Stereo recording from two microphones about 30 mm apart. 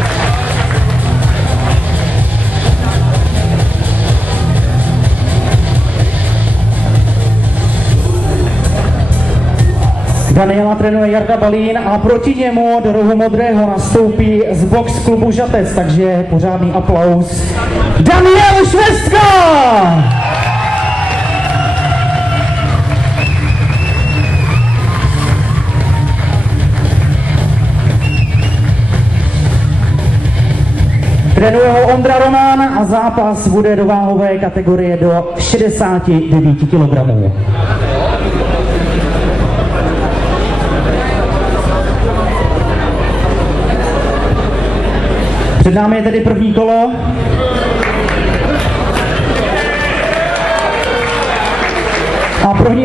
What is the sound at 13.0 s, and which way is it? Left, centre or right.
A man's voice, right.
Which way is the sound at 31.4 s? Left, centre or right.
Right.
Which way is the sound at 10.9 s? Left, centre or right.
Right.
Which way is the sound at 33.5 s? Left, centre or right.
Right.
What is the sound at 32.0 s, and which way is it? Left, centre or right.
A man's voice, right.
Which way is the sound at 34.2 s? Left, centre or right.
Right.